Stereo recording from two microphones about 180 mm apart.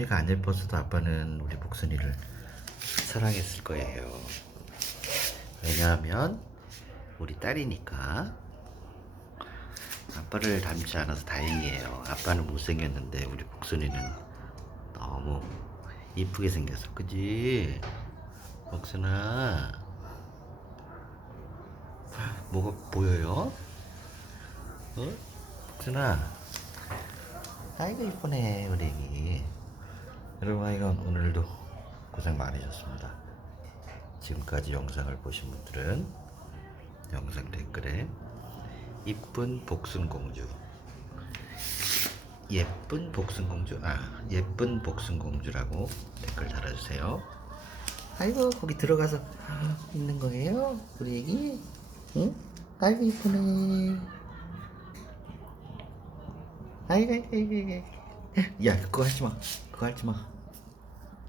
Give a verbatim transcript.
애가 안 예뻤어도 아빠는 우리 복순이를 사랑했을 거예요. 왜냐하면 우리 딸이니까. 아빠를 닮지 않아서 다행이에요. 아빠는 못생겼는데 우리 복순이는 너무 이쁘게 생겼어. 그지? 복순아, 뭐가 보여요? 어? 복순아, 아이고 이쁘네 우리 애기. 여러분, 아이건 오늘도 고생 많으셨습니다. 지금까지 영상을 보신 분들은 영상 댓글에 이쁜 복순공주, 예쁜 복순공주, 아 예쁜 복순공주라고 댓글 달아주세요. 아이고 거기 들어가서 있는 거예요 우리 애기? 응? 아이고 이쁘네. 아이고 아이고 아이고. 야 그거 하지마, 그거 하지마.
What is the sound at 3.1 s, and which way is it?
Speech, 10° left (ahead or behind).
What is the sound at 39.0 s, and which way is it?
Speech, centre (ahead or behind).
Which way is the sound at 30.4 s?
25° left (ahead or behind).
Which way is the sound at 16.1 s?
10° left (ahead or behind).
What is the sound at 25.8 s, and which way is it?
Speech, 10° left (ahead or behind).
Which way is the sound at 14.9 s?
10° left (ahead or behind).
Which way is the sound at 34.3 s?
20° left (ahead or behind).